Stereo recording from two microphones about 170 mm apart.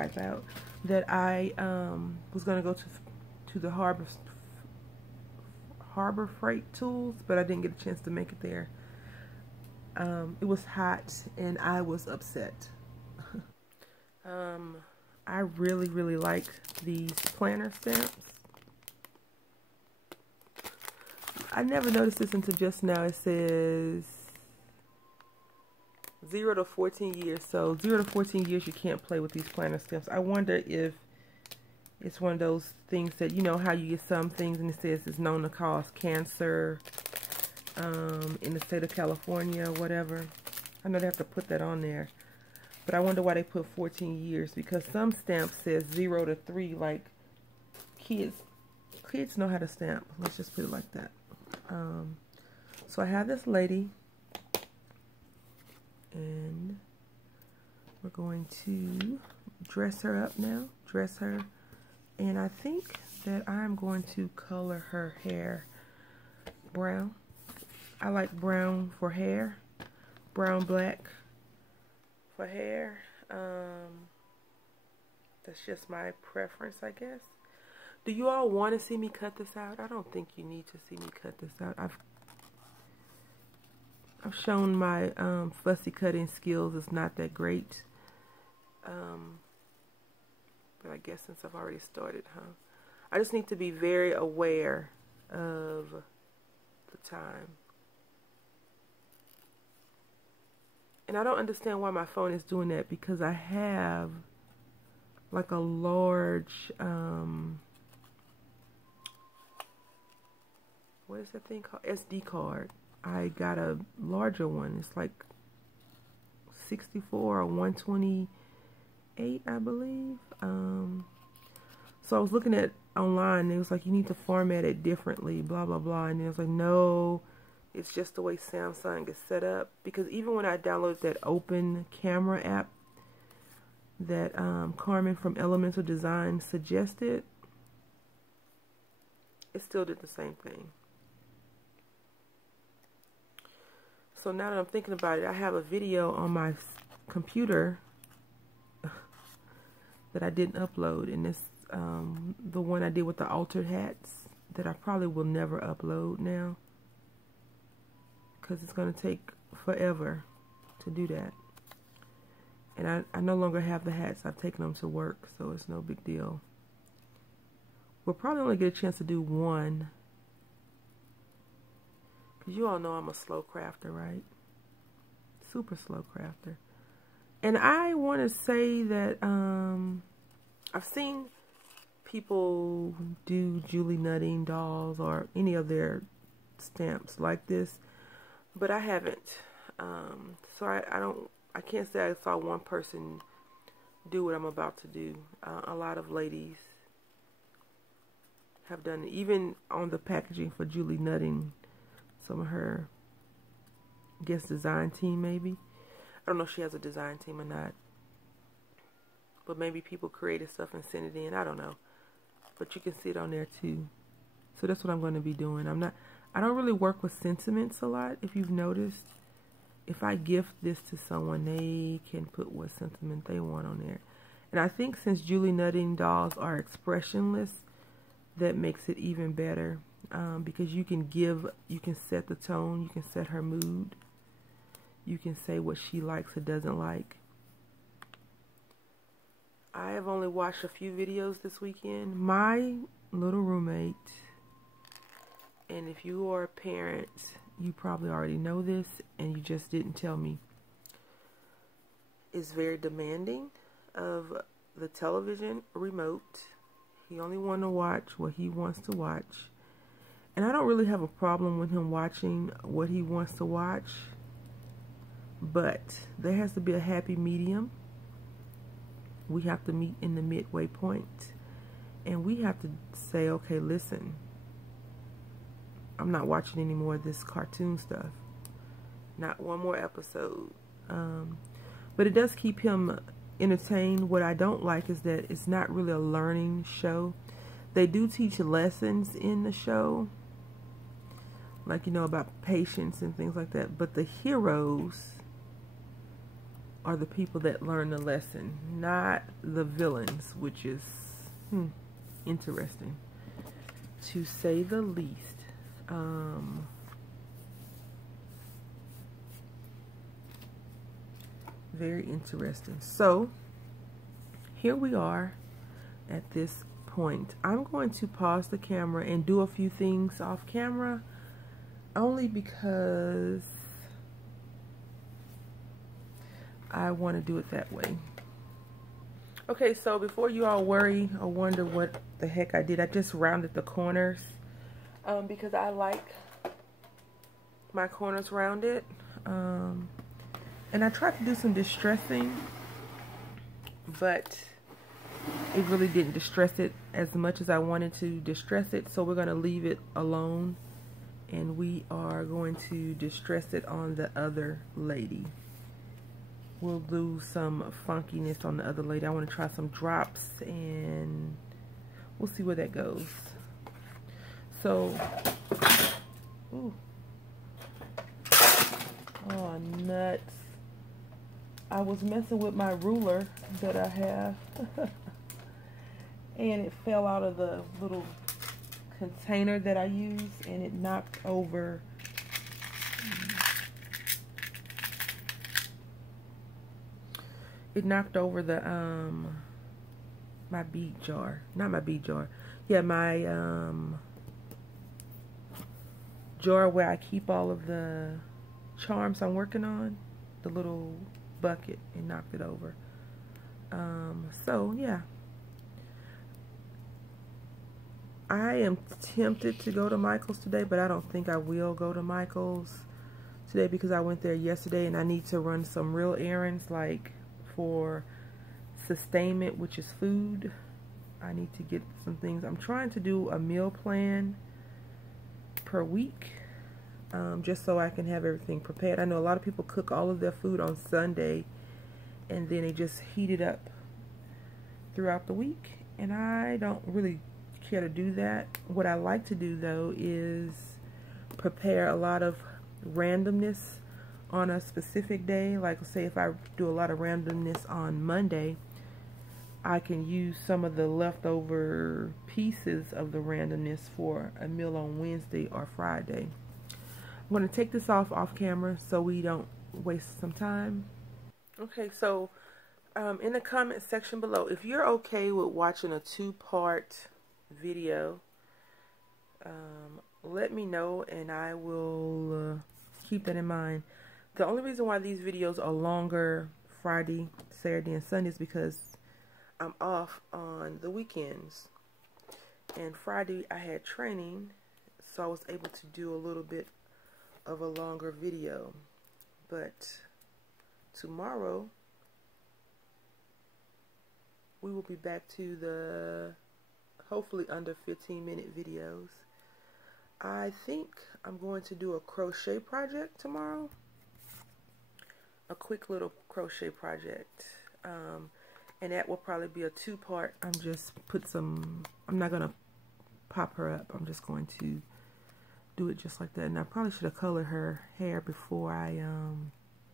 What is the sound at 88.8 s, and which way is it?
Speech, 10° right (ahead or behind).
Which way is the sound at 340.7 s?
15° right (ahead or behind).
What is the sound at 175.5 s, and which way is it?
A woman's voice, 10° right (ahead or behind).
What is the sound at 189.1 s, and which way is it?
Speech, 10° right (ahead or behind).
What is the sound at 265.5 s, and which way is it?
Speech, 15° right (ahead or behind).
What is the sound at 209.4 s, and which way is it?
Speech, 10° right (ahead or behind).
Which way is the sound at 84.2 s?
10° right (ahead or behind).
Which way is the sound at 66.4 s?
5° right (ahead or behind).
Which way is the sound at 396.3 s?
10° right (ahead or behind).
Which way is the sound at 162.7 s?
10° right (ahead or behind).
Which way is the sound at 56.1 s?
10° right (ahead or behind).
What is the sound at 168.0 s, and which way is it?
A woman's voice, 10° right (ahead or behind).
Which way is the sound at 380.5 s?
Centre (ahead or behind).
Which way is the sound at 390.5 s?
10° right (ahead or behind).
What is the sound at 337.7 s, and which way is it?
Speech, 10° right (ahead or behind).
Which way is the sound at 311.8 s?
15° right (ahead or behind).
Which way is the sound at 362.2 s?
10° right (ahead or behind).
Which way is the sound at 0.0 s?
Centre (ahead or behind).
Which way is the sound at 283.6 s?
15° right (ahead or behind).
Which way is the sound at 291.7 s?
15° right (ahead or behind).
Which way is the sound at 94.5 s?
10° right (ahead or behind).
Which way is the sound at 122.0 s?
10° right (ahead or behind).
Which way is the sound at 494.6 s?
20° right (ahead or behind).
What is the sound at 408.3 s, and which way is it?
Speech, 15° right (ahead or behind).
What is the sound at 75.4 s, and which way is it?
Speech, 10° right (ahead or behind).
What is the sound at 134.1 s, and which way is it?
Speech, 10° right (ahead or behind).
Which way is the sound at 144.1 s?
10° right (ahead or behind).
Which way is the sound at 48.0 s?
Centre (ahead or behind).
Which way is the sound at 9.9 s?
10° right (ahead or behind).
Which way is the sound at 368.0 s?
15° left (ahead or behind).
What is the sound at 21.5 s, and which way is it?
A woman's voice, 10° right (ahead or behind).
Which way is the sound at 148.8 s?
10° right (ahead or behind).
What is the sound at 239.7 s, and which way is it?
Speech, 10° right (ahead or behind).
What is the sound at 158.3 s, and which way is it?
Speech, 10° right (ahead or behind).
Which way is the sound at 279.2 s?
10° right (ahead or behind).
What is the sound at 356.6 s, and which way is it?
Speech, 15° right (ahead or behind).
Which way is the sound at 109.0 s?
10° right (ahead or behind).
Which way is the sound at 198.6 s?
10° right (ahead or behind).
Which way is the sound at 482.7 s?
15° right (ahead or behind).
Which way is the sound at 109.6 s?
10° left (ahead or behind).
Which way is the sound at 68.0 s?
10° right (ahead or behind).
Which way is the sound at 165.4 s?
10° right (ahead or behind).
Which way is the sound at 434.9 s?
10° right (ahead or behind).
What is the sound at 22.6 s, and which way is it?
A woman's voice, 10° right (ahead or behind).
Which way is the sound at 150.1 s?
10° right (ahead or behind).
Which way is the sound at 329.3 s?
10° right (ahead or behind).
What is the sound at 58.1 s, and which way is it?
Speech, 15° right (ahead or behind).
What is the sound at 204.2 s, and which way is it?
Speech, 10° right (ahead or behind).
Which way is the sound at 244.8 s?
15° left (ahead or behind).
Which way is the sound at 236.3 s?
10° right (ahead or behind).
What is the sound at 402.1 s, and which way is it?
Speech, 10° right (ahead or behind).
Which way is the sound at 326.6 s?
15° right (ahead or behind).